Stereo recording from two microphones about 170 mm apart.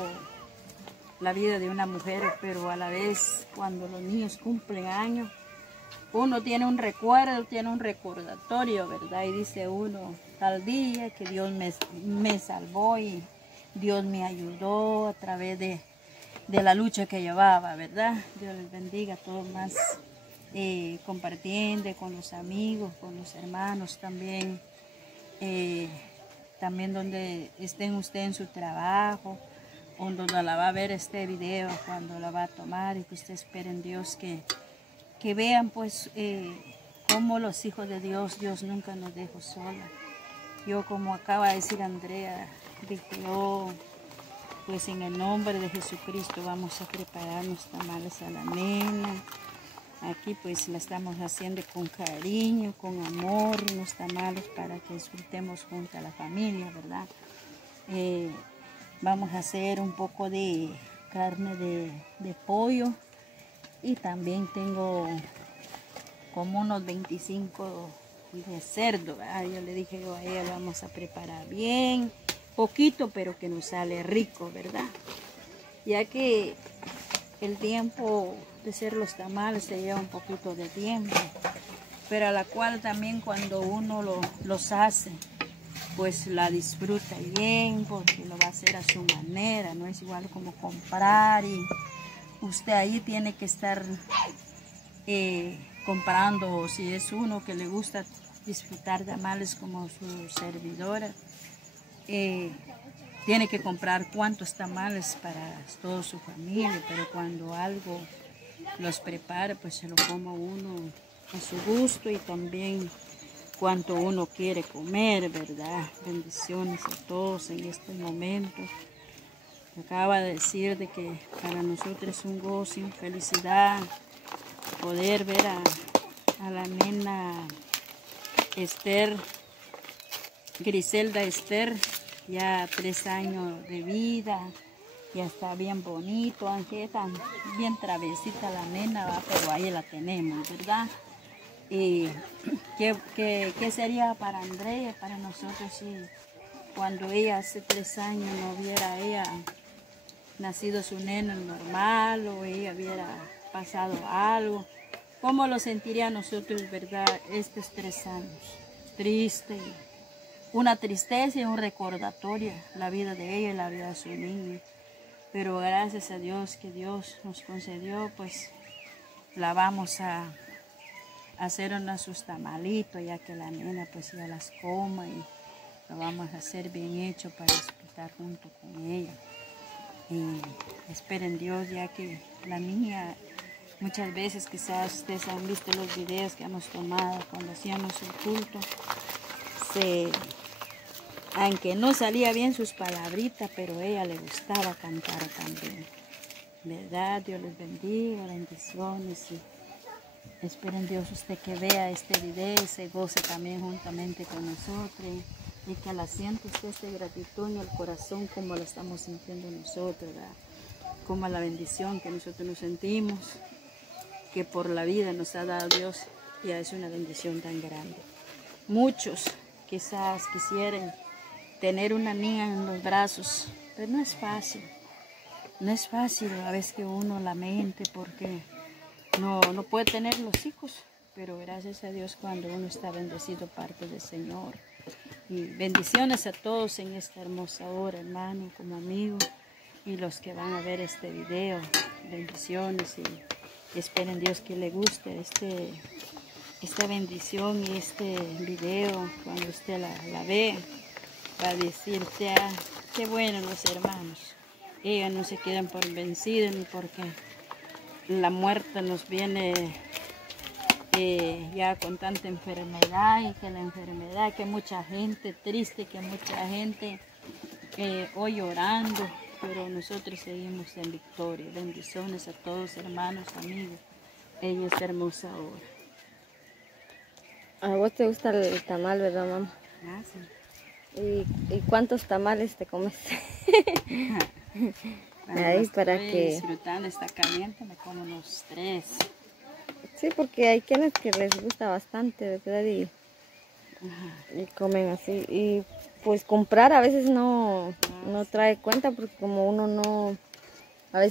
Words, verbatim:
la vida de una mujer, pero a la vez cuando los niños cumplen años, uno tiene un recuerdo, tiene un recordatorio, ¿verdad? Y dice uno, tal día que Dios me, me salvó y Dios me ayudó a través de, de la lucha que llevaba, ¿verdad? Dios les bendiga a todos más, eh, compartiendo con los amigos, con los hermanos también, eh, también donde estén usted en su trabajo, cuando la va a ver este video, cuando la va a tomar, y que usted espere en Dios que, que vean pues eh, cómo los hijos de Dios, Dios nunca nos dejó sola. Yo, como acaba de decir Andrea, dije yo, pues en el nombre de Jesucristo vamos a prepararnos tamales a la nena. Aquí pues la estamos haciendo con cariño, con amor, unos tamales para que disfrutemos junto a la familia, ¿verdad? Eh, vamos a hacer un poco de carne de, de pollo y también tengo como unos veinticinco de cerdo, ¿verdad? Yo le dije yo a ella, lo vamos a preparar bien, poquito, pero que nos sale rico, ¿verdad? Ya que el tiempo de hacer los tamales se lleva un poquito de tiempo, pero a la cual también cuando uno lo, los hace, pues la disfruta bien, porque lo va a hacer a su manera, no es igual como comprar, y usted ahí tiene que estar eh, comprando, si es uno que le gusta disfrutar tamales como su servidora, eh, tiene que comprar cuantos tamales para toda su familia, pero cuando algo los prepara, pues se lo coma uno a su gusto y también cuanto uno quiere comer, ¿verdad? Bendiciones a todos en este momento. Acaba de decir de que para nosotros es un gozo y una felicidad poder ver a, a la nena Esther, Griselda Esther, ya tres años de vida, ya está bien bonito, aunque está bien travesita la nena, ¿va? Pero ahí la tenemos, ¿verdad? Y ¿qué, qué, qué sería para Andrea, para nosotros, si cuando ella hace tres años no hubiera ella nacido su nena normal o ella hubiera pasado algo? ¿Cómo lo sentiría nosotros, verdad, estos tres años? Triste, una tristeza y un recordatorio, la vida de ella y la vida de su niño. Pero gracias a Dios que Dios nos concedió, pues la vamos a hacer unos sus tamalitos, ya que la nena pues ya las coma, y lo vamos a hacer bien hecho para disfrutar junto con ella. Y esperen Dios, ya que la niña, muchas veces quizás ustedes han visto los videos que hemos tomado cuando hacíamos el culto, se, aunque no salía bien sus palabritas, pero a ella le gustaba cantar también. ¿Verdad? Dios les bendiga, bendiciones, y esperen Dios usted que vea este video y se goce también juntamente con nosotros, y que la sienta usted esta gratitud en el corazón como lo estamos sintiendo nosotros, ¿verdad? Como la bendición que nosotros nos sentimos, que por la vida nos ha dado Dios, ya es una bendición tan grande. Muchos quizás quisieran tener una niña en los brazos, pero no es fácil. No es fácil a veces que uno lamente porque no, no puede tener los hijos, pero gracias a Dios cuando uno está bendecido parte del Señor. Y bendiciones a todos en esta hermosa hora, hermano, como amigos, y los que van a ver este video. Bendiciones, y esperen Dios que le guste este, esta bendición y este video. Cuando usted la, la ve, va a decirte, ah, qué bueno los hermanos. Ellos no se quedan por vencidos ni porque la muerte nos viene eh, ya con tanta enfermedad, y que la enfermedad, que mucha gente triste, que mucha gente eh, hoy llorando, pero nosotros seguimos en victoria. Bendiciones a todos hermanos, amigos, en esta hermosa hora. A vos te gusta el tamal, ¿verdad, mamá? Ah, sí. ¿Y, y cuántos tamales te comes? Cuando ahí para que disfrutando está caliente me como unos tres. Sí, porque hay quienes que les gusta bastante, ¿verdad? Y, y comen así. Y pues comprar a veces no, no trae cuenta, porque como uno no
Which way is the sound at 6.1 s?
Centre (ahead or behind).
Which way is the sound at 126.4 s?
5° right (ahead or behind).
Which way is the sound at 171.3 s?
5° right (ahead or behind).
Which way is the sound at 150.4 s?
10° left (ahead or behind).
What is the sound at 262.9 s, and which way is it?
Speech, 15° right (ahead or behind).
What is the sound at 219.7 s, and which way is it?
A child's voice, 10° right (ahead or behind).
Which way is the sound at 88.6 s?
40° left (ahead or behind).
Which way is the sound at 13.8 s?
5° right (ahead or behind).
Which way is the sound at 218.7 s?
Centre (ahead or behind).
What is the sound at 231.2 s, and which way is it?
Speech, 5° left (ahead or behind).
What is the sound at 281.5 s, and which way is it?
Speech, centre (ahead or behind).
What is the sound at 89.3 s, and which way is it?
Speech, 15° left (ahead or behind).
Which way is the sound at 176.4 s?
5° right (ahead or behind).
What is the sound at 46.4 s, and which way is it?
Speech, 5° left (ahead or behind).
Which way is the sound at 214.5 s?
5° left (ahead or behind).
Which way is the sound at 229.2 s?
Centre (ahead or behind).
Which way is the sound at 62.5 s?
15° right (ahead or behind).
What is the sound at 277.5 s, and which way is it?
Speech, 5° right (ahead or behind).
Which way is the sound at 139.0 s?
20° right (ahead or behind).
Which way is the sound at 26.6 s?
Centre (ahead or behind).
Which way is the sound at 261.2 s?
Centre (ahead or behind).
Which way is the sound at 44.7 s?
5° left (ahead or behind).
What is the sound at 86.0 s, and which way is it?
Speech, 15° right (ahead or behind).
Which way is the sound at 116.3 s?
Centre (ahead or behind).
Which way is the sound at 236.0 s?
Centre (ahead or behind).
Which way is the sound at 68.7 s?
10° left (ahead or behind).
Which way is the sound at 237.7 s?
5° left (ahead or behind).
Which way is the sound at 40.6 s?
5° left (ahead or behind).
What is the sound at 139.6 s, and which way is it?
Speech, 10° right (ahead or behind).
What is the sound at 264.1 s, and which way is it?
Speech, 35° right (ahead or behind).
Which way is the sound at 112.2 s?
5° left (ahead or behind).